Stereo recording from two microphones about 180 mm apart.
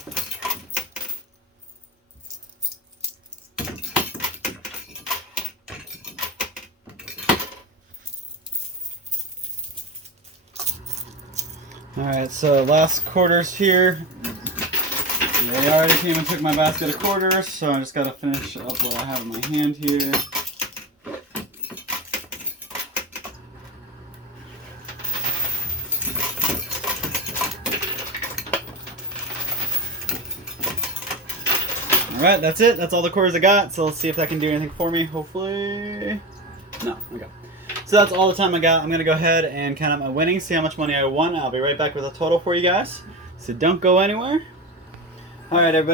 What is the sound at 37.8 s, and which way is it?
Speech, 20° right (ahead or behind).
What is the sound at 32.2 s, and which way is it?
Speech, 60° right (ahead or behind).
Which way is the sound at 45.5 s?
45° left (ahead or behind).